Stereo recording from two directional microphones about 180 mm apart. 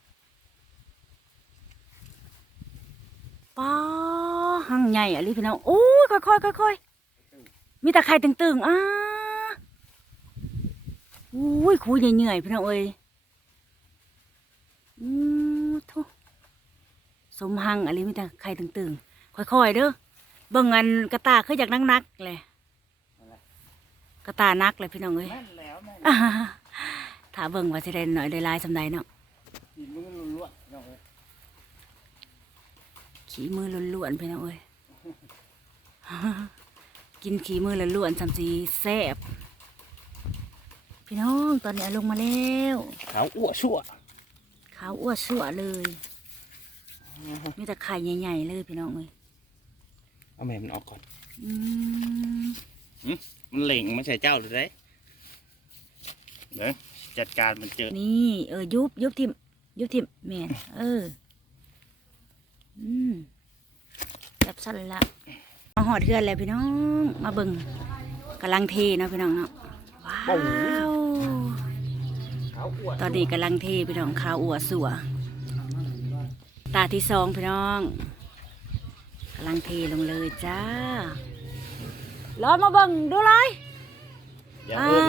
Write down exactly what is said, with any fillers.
ป้าหั่งใหญ่อะลิพี่น้องโอ้ยค่อยๆค่อยๆมีแต่ไข่ตึงๆอ้าอุ้ยคุยเหนื่อยๆพี่น้องเอ้ยอืมทุสมหั่งอะลิมีแต่ไข่ตึงๆค่อยๆเด้อเบิ่งอันกระตาคืออยากนักๆเลยกระตานักเลยพี่น้องเอ้ยถ้าเบิ่งว่าจะได้หน่อยได้ลายสำใดเนาะขี้มือล้วนๆพี่น้องเอ้ยกินขี้มือล้วนๆสามสีแซ่บพี่น้องตอนนี้ลงมาแล้วขาวอ้วชั่วขาวอ้วชั่วเลยมีแต่ไข่ใหญ่ๆเลยพี่น้องเอ้ยเอาแม่มันออกก่อนอืมมันเหล่งมันใส่เจ้าเลยได้เดี๋ยวจัดการมันเจอนี่เออยุบยุบทิมยุบทิมแม่เอออืมจับสั้นละมาหอดเทือนเลยพี่น้องมาเบิ่งกำลังเทเนาะพี่น้องเนาะว้าวตอนนี้กำลังเทพี่น้องข้าวอัวสัวตาที่สองพี่น้องกำลังเทลงเลยจ้าร้อนมาเบิ่งดูเลยอย่าเอิ้น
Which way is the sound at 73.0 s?
Centre (ahead or behind).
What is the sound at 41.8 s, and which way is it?
Speech, 15° left (ahead or behind).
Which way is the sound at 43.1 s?
50° left (ahead or behind).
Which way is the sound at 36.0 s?
Centre (ahead or behind).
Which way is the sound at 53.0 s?
35° left (ahead or behind).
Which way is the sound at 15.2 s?
5° left (ahead or behind).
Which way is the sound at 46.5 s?
70° left (ahead or behind).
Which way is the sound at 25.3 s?
20° left (ahead or behind).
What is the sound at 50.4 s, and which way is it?
Speech, 50° left (ahead or behind).